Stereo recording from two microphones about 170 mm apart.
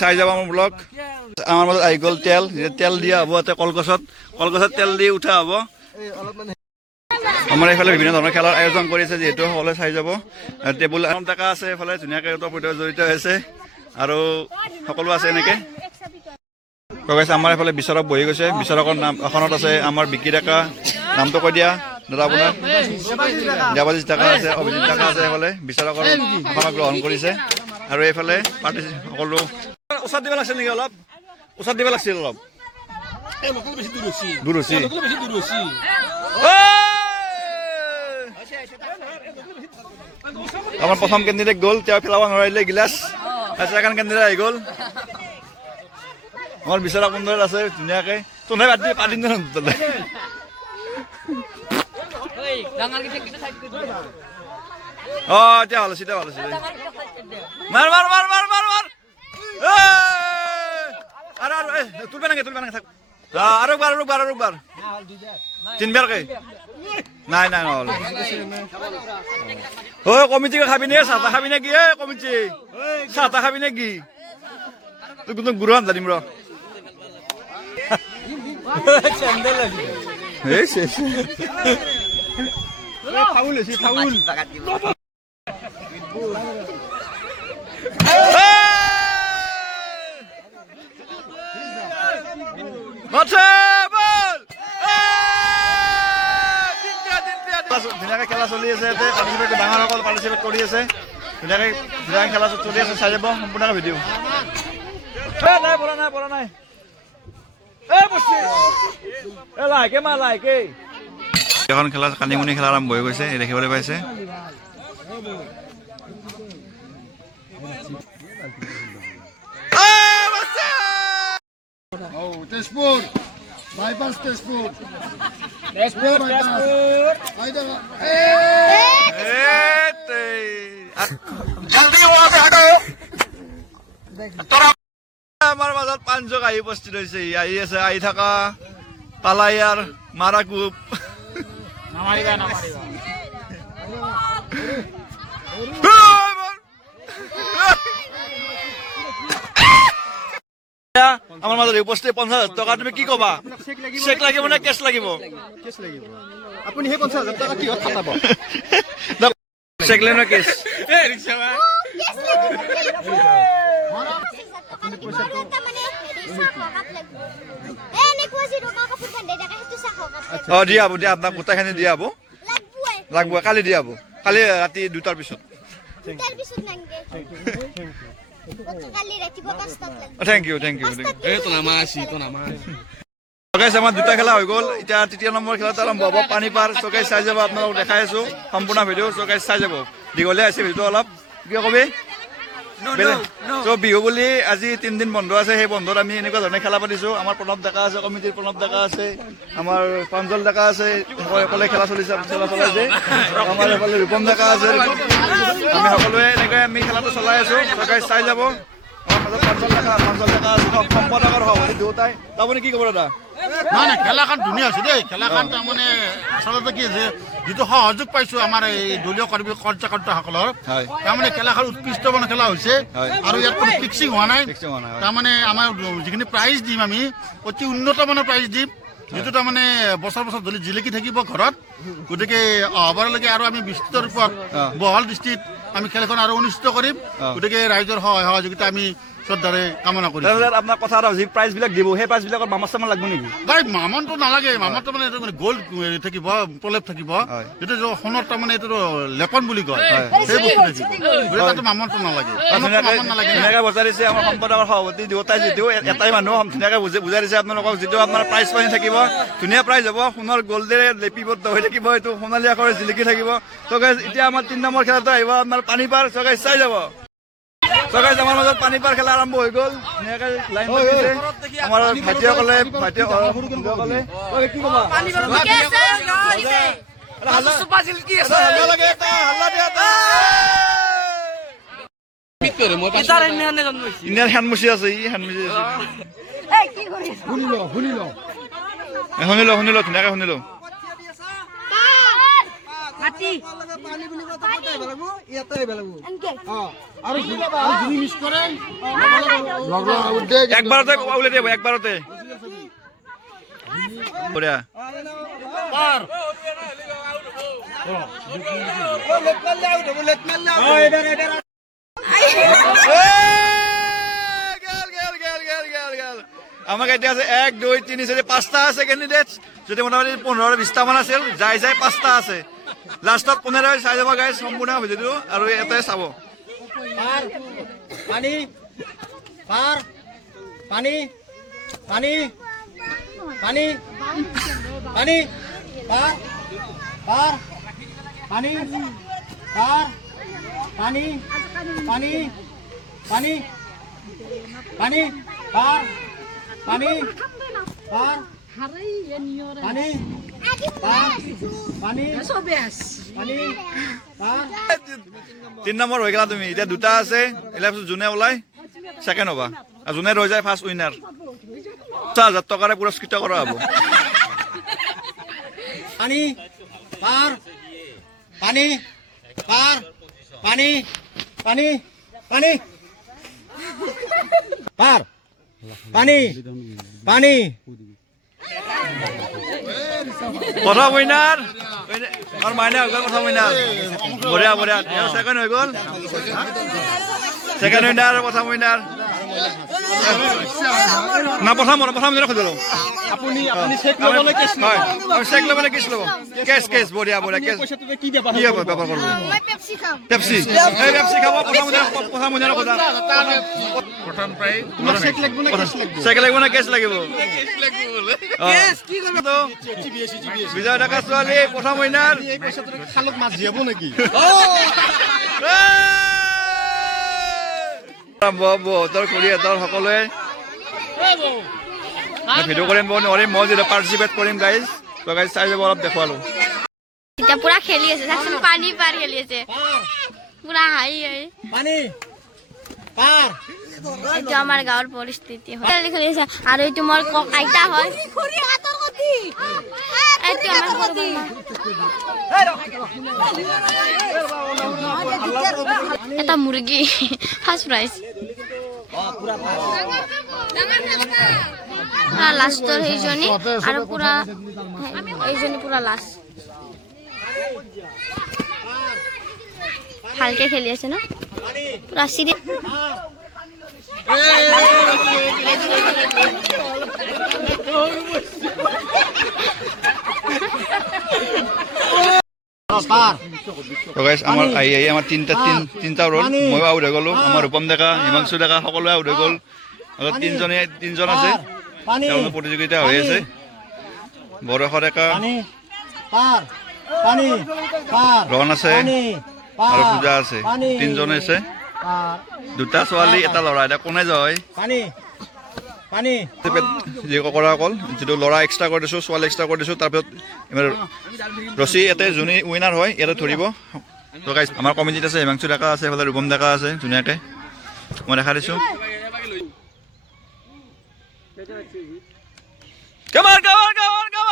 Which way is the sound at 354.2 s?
60° left (ahead or behind).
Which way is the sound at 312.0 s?
90° left.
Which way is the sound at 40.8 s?
5° left (ahead or behind).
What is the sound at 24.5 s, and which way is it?
Speech, 35° left (ahead or behind).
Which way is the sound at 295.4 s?
15° right (ahead or behind).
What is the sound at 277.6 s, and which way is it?
A man's voice, 15° right (ahead or behind).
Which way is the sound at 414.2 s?
45° right (ahead or behind).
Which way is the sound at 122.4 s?
90° left.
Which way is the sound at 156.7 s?
20° left (ahead or behind).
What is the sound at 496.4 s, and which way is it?
Speech, centre (ahead or behind).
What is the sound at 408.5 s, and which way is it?
A man's voice, 50° right (ahead or behind).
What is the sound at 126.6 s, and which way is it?
Speech, 50° right (ahead or behind).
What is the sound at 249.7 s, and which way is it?
Speech, 40° right (ahead or behind).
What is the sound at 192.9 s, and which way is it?
A man's voice, 10° right (ahead or behind).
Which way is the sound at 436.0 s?
35° left (ahead or behind).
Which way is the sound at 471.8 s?
30° left (ahead or behind).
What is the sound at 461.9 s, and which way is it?
Speech, 35° left (ahead or behind).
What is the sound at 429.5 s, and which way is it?
Sheep, 45° right (ahead or behind).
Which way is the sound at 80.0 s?
5° right (ahead or behind).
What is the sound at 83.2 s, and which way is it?
Speech, 60° left (ahead or behind).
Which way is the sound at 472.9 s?
30° right (ahead or behind).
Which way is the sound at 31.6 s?
10° left (ahead or behind).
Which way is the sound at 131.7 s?
25° right (ahead or behind).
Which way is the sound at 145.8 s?
10° left (ahead or behind).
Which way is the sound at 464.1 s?
30° left (ahead or behind).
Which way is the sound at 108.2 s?
30° right (ahead or behind).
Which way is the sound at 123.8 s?
50° left (ahead or behind).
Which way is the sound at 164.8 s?
30° left (ahead or behind).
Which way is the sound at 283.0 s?
25° left (ahead or behind).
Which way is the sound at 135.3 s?
Centre (ahead or behind).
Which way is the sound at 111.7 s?
Centre (ahead or behind).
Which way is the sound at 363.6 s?
40° right (ahead or behind).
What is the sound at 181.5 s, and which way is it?
A man's voice, 70° left (ahead or behind).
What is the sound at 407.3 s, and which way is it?
Speech, 25° right (ahead or behind).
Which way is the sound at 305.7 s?
55° left (ahead or behind).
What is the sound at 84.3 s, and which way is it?
Speech, 25° left (ahead or behind).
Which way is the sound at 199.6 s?
15° right (ahead or behind).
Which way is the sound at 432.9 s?
55° left (ahead or behind).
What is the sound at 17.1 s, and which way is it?
A man's voice, centre (ahead or behind).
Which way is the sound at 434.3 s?
10° left (ahead or behind).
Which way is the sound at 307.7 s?
65° left (ahead or behind).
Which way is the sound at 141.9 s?
35° right (ahead or behind).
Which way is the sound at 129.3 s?
5° left (ahead or behind).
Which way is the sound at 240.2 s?
20° right (ahead or behind).